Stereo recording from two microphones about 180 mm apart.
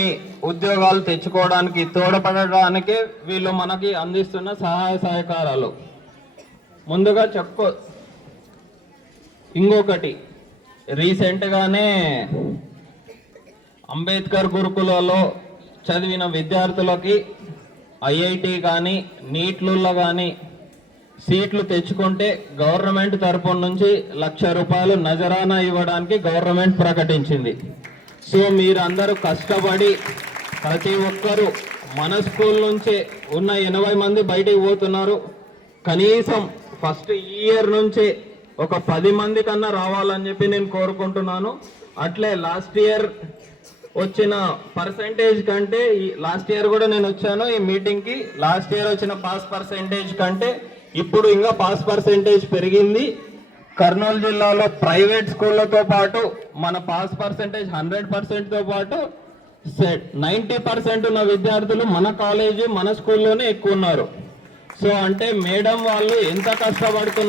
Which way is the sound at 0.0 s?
15° left (ahead or behind).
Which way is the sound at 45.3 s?
15° left (ahead or behind).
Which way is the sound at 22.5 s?
35° left (ahead or behind).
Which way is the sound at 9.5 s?
35° left (ahead or behind).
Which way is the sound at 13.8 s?
35° left (ahead or behind).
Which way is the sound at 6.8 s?
35° left (ahead or behind).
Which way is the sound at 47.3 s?
15° left (ahead or behind).